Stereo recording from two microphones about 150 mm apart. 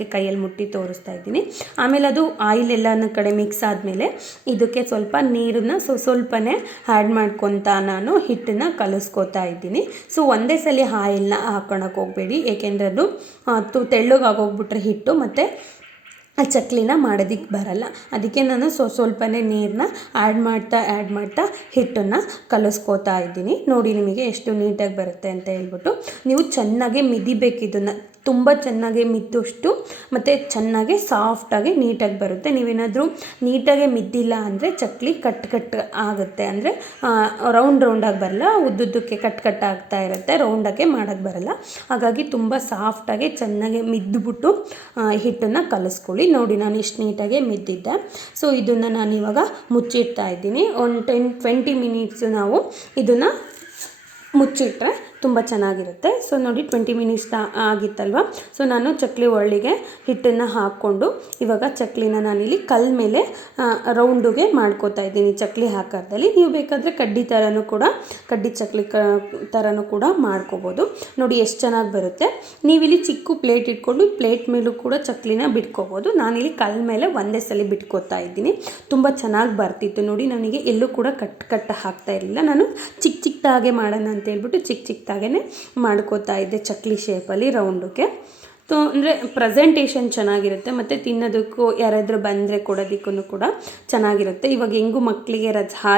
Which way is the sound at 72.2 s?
15° right (ahead or behind).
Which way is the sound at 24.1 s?
20° right (ahead or behind).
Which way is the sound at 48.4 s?
25° right (ahead or behind).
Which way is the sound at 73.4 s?
25° right (ahead or behind).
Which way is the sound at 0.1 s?
15° right (ahead or behind).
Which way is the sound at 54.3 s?
15° right (ahead or behind).